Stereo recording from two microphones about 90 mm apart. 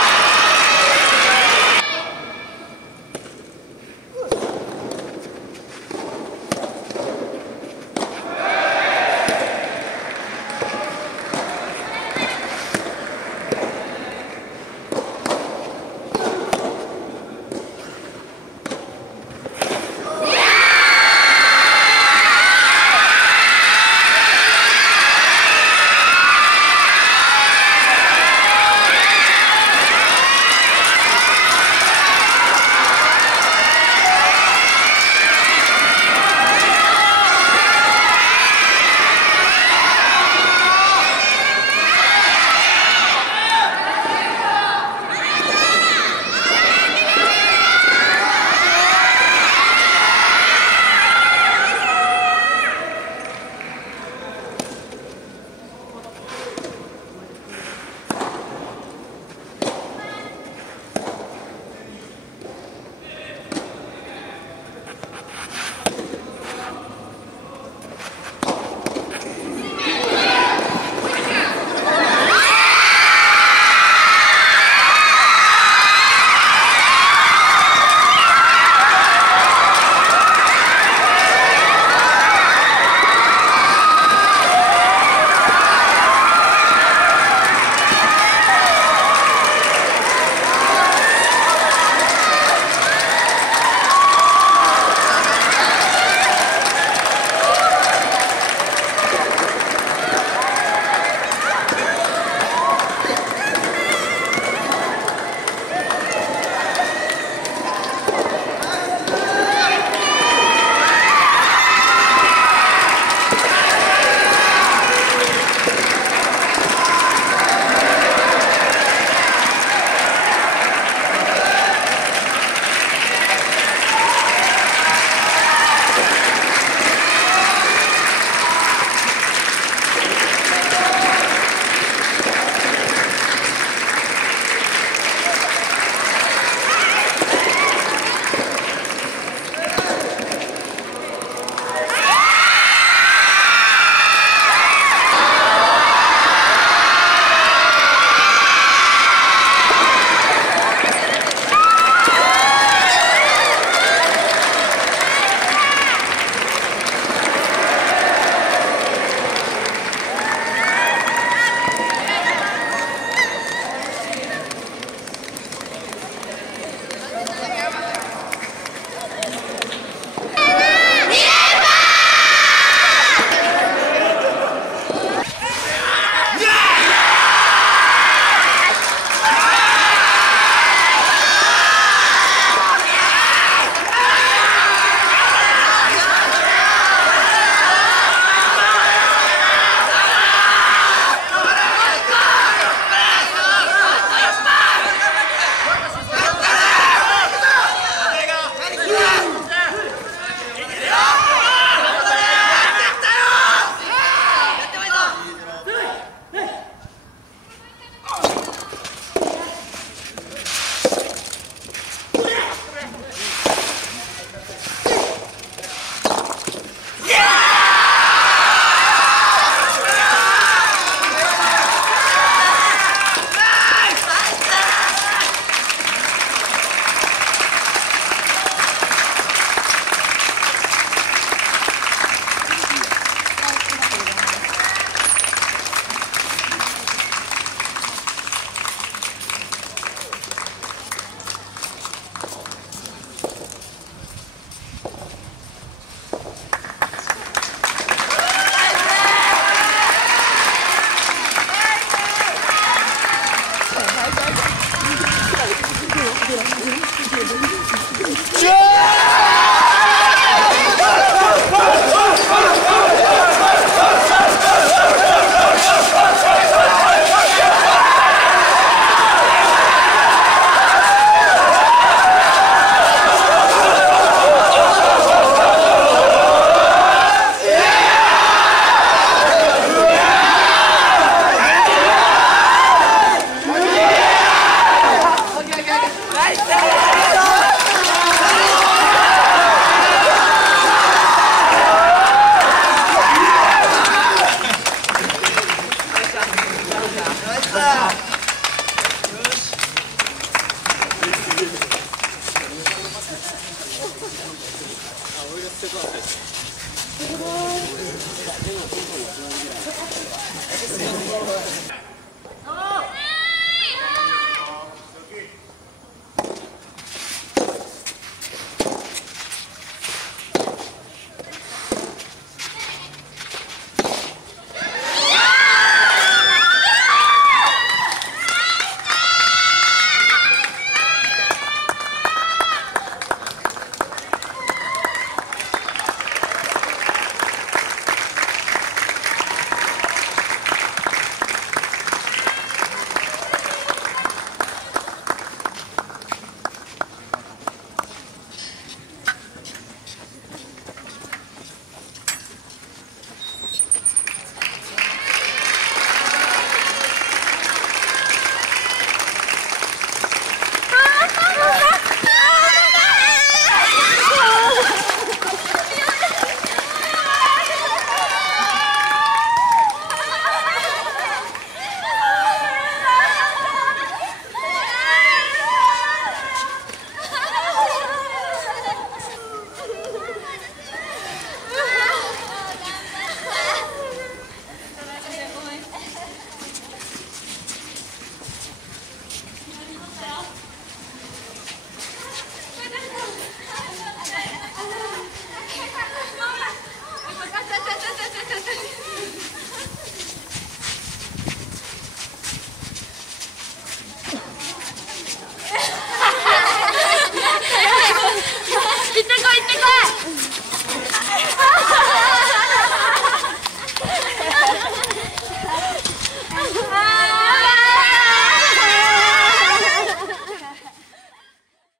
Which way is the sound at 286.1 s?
20° right (ahead or behind).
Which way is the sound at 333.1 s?
15° right (ahead or behind).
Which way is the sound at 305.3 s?
40° left (ahead or behind).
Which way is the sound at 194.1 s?
10° left (ahead or behind).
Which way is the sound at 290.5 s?
5° right (ahead or behind).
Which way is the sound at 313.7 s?
50° right (ahead or behind).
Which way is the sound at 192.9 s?
5° left (ahead or behind).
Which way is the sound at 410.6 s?
15° left (ahead or behind).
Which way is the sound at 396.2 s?
5° right (ahead or behind).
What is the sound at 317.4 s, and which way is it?
Walk, centre (ahead or behind).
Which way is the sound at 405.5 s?
Centre (ahead or behind).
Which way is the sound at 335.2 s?
25° right (ahead or behind).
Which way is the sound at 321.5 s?
45° right (ahead or behind).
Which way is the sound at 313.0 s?
Centre (ahead or behind).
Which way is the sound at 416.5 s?
Centre (ahead or behind).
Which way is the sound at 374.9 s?
Centre (ahead or behind).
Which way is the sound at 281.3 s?
10° right (ahead or behind).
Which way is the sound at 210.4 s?
Centre (ahead or behind).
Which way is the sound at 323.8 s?
5° right (ahead or behind).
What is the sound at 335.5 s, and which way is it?
Applause, 40° right (ahead or behind).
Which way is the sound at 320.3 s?
Centre (ahead or behind).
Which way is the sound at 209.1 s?
50° right (ahead or behind).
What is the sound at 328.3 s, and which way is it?
Run, 10° left (ahead or behind).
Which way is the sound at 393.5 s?
Centre (ahead or behind).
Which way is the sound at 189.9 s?
15° left (ahead or behind).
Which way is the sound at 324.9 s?
10° left (ahead or behind).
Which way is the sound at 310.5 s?
35° left (ahead or behind).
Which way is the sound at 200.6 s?
Centre (ahead or behind).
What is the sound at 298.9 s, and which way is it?
Clapping, 10° left (ahead or behind).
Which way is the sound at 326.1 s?
10° left (ahead or behind).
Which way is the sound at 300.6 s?
20° left (ahead or behind).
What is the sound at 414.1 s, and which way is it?
Chatter, 5° right (ahead or behind).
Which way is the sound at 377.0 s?
Centre (ahead or behind).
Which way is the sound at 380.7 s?
Centre (ahead or behind).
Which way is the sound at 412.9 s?
10° left (ahead or behind).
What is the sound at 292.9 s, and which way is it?
Run, 5° right (ahead or behind).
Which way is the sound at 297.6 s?
5° left (ahead or behind).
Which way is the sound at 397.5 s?
Centre (ahead or behind).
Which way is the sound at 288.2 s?
Centre (ahead or behind).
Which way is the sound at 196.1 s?
5° left (ahead or behind).